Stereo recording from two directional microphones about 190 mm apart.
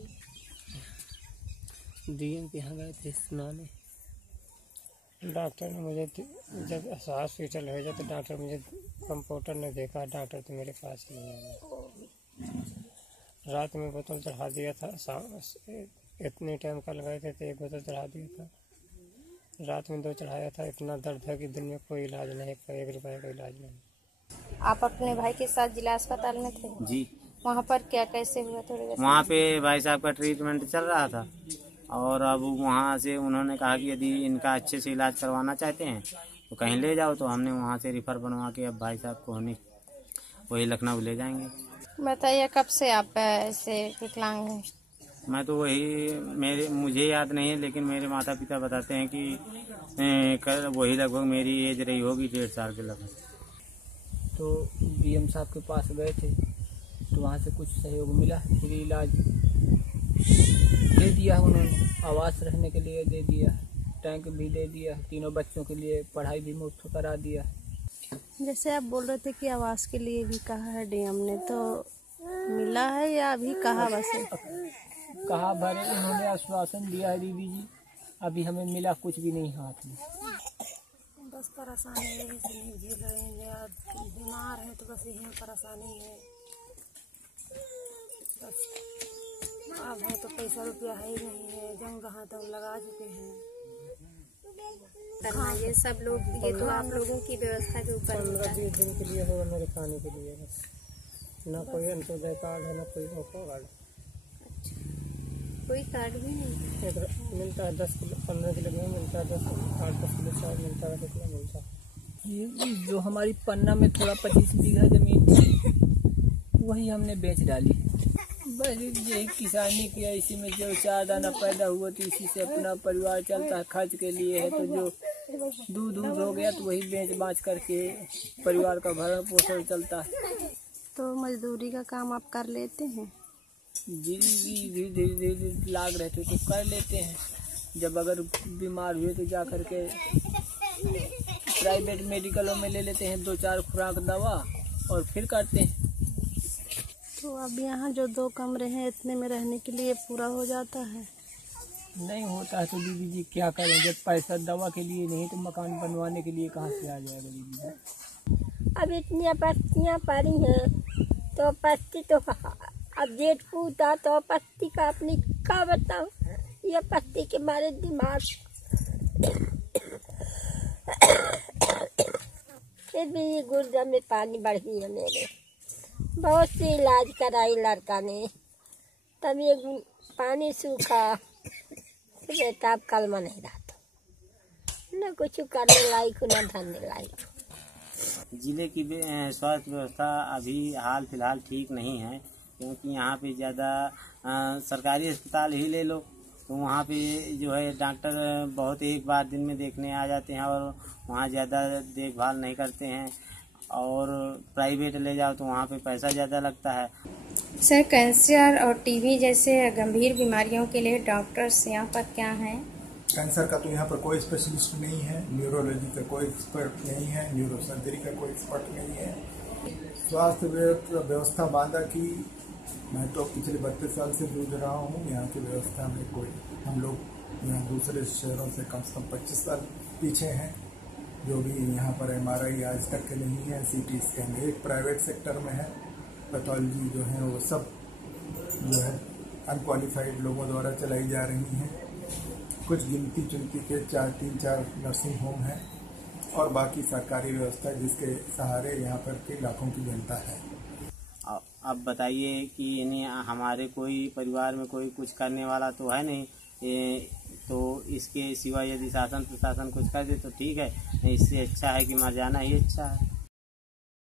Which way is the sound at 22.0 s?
5° left (ahead or behind).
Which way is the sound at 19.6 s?
5° left (ahead or behind).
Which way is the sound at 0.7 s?
Centre (ahead or behind).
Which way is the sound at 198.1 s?
15° right (ahead or behind).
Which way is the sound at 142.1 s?
5° right (ahead or behind).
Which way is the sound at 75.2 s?
10° right (ahead or behind).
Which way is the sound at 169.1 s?
10° right (ahead or behind).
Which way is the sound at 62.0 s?
Centre (ahead or behind).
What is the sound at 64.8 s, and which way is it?
Speech, 5° right (ahead or behind).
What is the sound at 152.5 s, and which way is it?
A child's voice, 10° right (ahead or behind).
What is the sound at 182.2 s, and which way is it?
Speech, 10° right (ahead or behind).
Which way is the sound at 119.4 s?
Centre (ahead or behind).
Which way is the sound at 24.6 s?
5° right (ahead or behind).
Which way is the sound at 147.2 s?
5° left (ahead or behind).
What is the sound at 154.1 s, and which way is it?
Speech, 10° right (ahead or behind).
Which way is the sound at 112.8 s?
10° right (ahead or behind).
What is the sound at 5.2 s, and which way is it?
Speech, 5° left (ahead or behind).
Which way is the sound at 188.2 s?
15° right (ahead or behind).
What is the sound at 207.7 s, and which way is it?
A woman's voice, centre (ahead or behind).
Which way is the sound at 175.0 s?
15° left (ahead or behind).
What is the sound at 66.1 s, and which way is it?
Speech, 5° right (ahead or behind).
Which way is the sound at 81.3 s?
5° left (ahead or behind).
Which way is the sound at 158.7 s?
10° right (ahead or behind).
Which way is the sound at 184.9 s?
10° right (ahead or behind).